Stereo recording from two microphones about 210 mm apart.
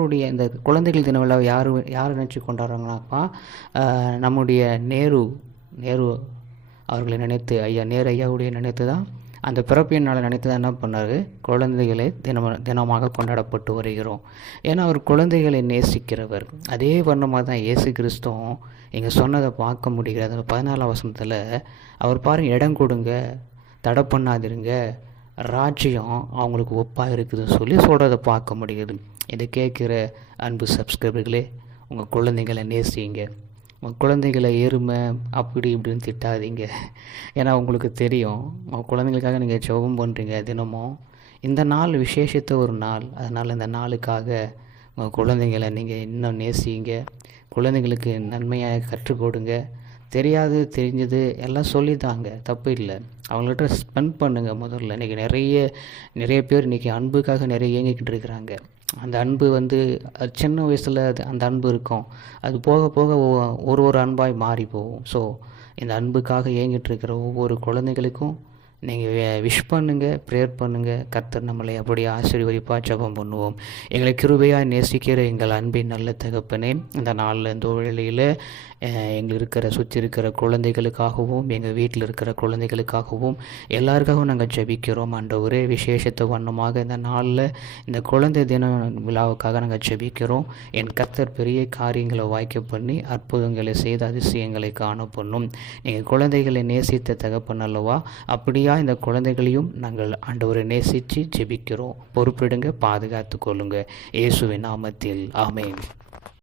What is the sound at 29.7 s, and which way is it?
Speech, 40° right (ahead or behind).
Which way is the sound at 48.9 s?
60° right (ahead or behind).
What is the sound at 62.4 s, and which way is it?
Speech, 60° right (ahead or behind).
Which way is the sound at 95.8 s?
55° right (ahead or behind).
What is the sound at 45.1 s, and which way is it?
A man's voice, 60° right (ahead or behind).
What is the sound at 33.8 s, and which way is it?
Speech, 45° right (ahead or behind).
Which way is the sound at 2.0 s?
35° right (ahead or behind).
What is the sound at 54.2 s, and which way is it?
Speech, 35° right (ahead or behind).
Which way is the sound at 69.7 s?
40° right (ahead or behind).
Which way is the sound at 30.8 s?
55° right (ahead or behind).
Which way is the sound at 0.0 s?
40° right (ahead or behind).